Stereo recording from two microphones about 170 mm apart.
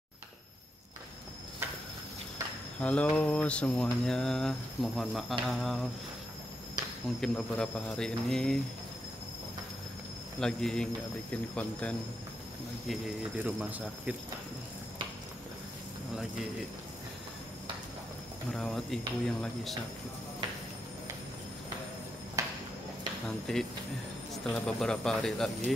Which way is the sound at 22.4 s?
20° right (ahead or behind).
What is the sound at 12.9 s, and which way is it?
Speech, 5° right (ahead or behind).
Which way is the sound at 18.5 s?
Centre (ahead or behind).